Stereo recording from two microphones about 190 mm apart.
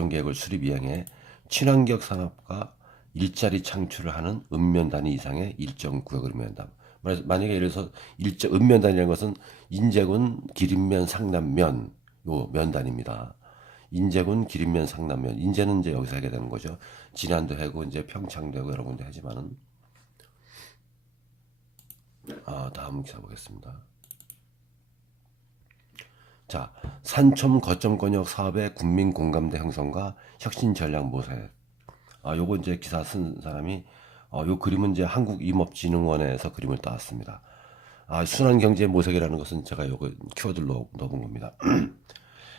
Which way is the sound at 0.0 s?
35° right (ahead or behind).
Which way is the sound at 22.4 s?
35° right (ahead or behind).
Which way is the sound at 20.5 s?
40° right (ahead or behind).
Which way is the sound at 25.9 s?
40° right (ahead or behind).